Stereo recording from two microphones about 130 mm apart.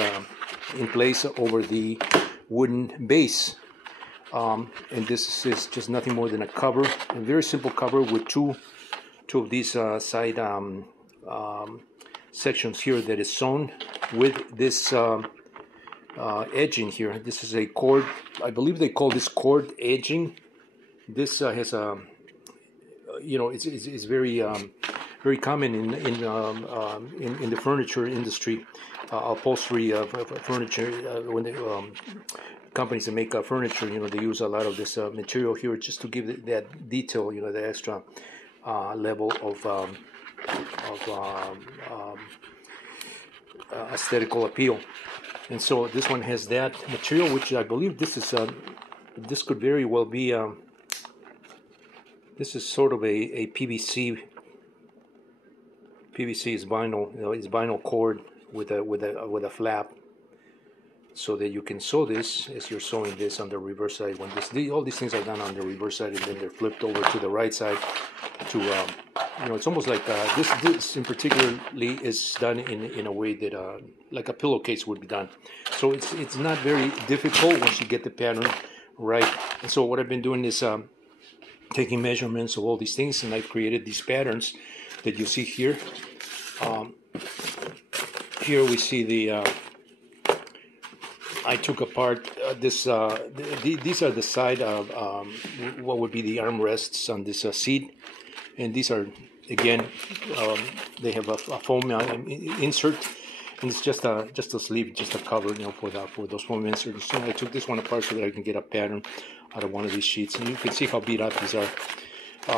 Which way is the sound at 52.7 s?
5° left (ahead or behind).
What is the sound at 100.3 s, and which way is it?
Speech, centre (ahead or behind).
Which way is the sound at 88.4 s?
15° left (ahead or behind).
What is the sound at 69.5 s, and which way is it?
Speech, 15° left (ahead or behind).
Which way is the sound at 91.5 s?
15° left (ahead or behind).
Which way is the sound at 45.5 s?
15° left (ahead or behind).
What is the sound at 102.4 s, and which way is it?
Speech, 10° left (ahead or behind).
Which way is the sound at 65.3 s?
15° left (ahead or behind).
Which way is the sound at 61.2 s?
5° right (ahead or behind).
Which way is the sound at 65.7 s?
Centre (ahead or behind).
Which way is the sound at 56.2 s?
Centre (ahead or behind).